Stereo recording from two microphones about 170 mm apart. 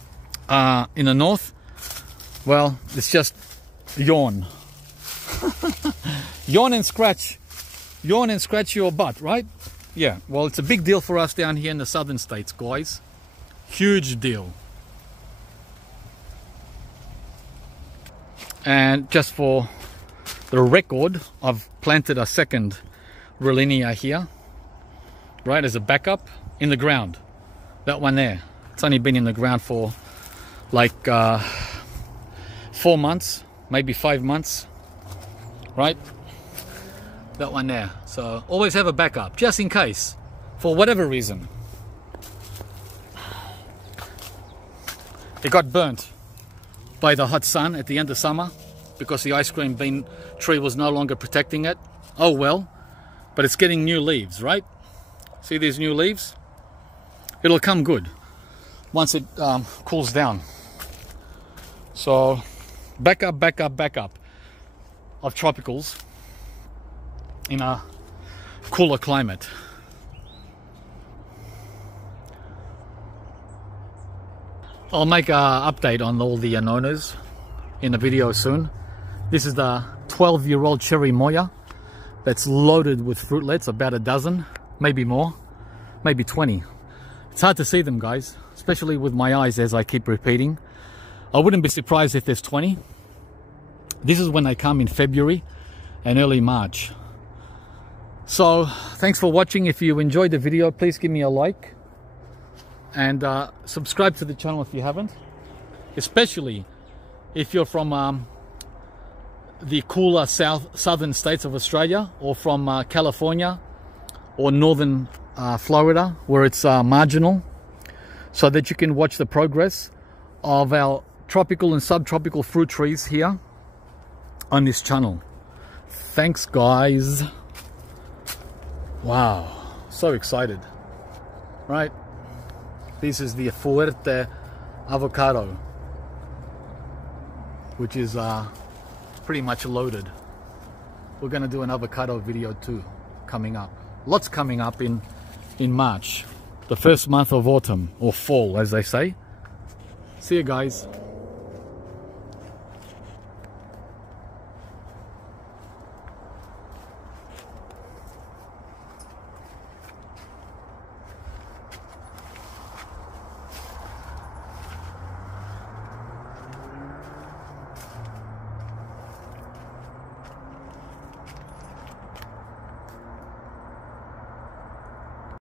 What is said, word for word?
uh, in the north, well, it's just yawn. Yawn and scratch. Yawn and scratch your butt, right? Yeah, well, it's a big deal for us down here in the southern states, guys. Huge deal. And just for the record, I've planted a second Rollinia here, right, as a backup in the ground. That one there. It's only been in the ground for like uh, four months, maybe five months, right? That one there. So always have a backup, just in case, for whatever reason. It got burnt by the hot sun at the end of summer because the ice cream bean tree was no longer protecting it. Oh well, but it's getting new leaves, right? See these new leaves? It'll come good once it um, cools down. So back up, back up, back up of tropicals in a cooler climate. I'll make an update on all the Anonas in the video soon. This is the twelve year old Cherry Moya that's loaded with fruitlets, about a dozen, maybe more, maybe twenty. It's hard to see them, guys, especially with my eyes, as I keep repeating. I wouldn't be surprised if there's twenty. This is when they come in February and early March. So thanks for watching. If you enjoyed the video, please give me a like. And uh, subscribe to the channel if you haven't, especially if you're from um, the cooler south southern states of Australia, or from uh, California or northern uh, Florida, where it's uh, marginal, so that you can watch the progress of our tropical and subtropical fruit trees here on this channel. Thanks, guys. Wow, so excited, right? This is the Fuerte avocado, which is uh, pretty much loaded. We're going to do an avocado video too, coming up. Lots coming up in, in March, the first month of autumn, or fall, as they say. See you guys.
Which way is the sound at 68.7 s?
Centre (ahead or behind).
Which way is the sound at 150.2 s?
5° right (ahead or behind).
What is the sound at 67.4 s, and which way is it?
Speech, 15° left (ahead or behind).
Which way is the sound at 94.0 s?
45° left (ahead or behind).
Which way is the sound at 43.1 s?
5° left (ahead or behind).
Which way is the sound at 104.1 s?
25° right (ahead or behind).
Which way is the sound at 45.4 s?
5° left (ahead or behind).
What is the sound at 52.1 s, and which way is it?
Speech, 10° left (ahead or behind).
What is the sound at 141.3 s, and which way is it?
Speech, 15° left (ahead or behind).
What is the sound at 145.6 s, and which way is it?
Speech, 35° left (ahead or behind).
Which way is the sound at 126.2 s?
20° left (ahead or behind).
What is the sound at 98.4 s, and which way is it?
Speech, 30° left (ahead or behind).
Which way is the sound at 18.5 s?
5° left (ahead or behind).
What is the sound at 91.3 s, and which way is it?
Speech, 35° left (ahead or behind).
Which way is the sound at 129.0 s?
25° left (ahead or behind).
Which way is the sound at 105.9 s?
5° right (ahead or behind).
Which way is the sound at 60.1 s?
10° right (ahead or behind).